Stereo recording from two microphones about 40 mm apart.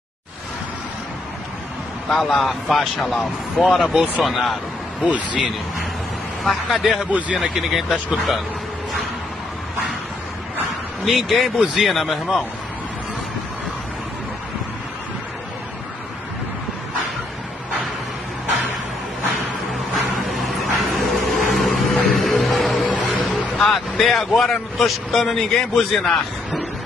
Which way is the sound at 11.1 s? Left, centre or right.
Centre.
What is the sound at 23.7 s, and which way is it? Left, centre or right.
A man's voice, centre.